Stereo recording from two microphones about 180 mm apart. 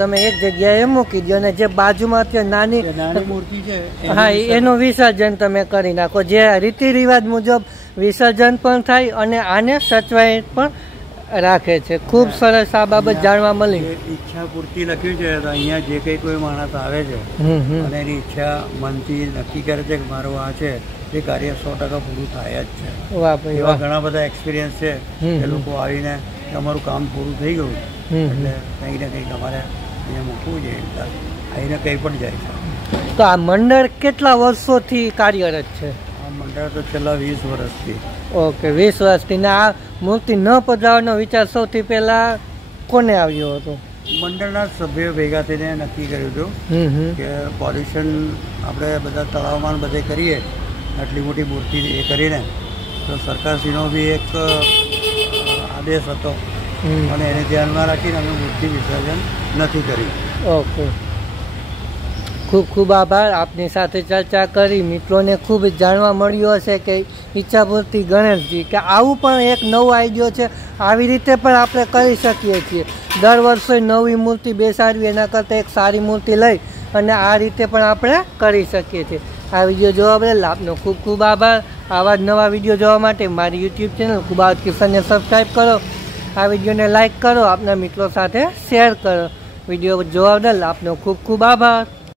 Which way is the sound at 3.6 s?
30° right (ahead or behind).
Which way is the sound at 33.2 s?
5° right (ahead or behind).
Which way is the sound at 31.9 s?
15° right (ahead or behind).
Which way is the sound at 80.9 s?
Centre (ahead or behind).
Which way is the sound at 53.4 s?
15° right (ahead or behind).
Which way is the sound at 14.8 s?
10° right (ahead or behind).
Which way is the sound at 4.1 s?
10° right (ahead or behind).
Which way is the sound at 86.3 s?
10° right (ahead or behind).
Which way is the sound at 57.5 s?
15° right (ahead or behind).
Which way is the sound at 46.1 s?
15° right (ahead or behind).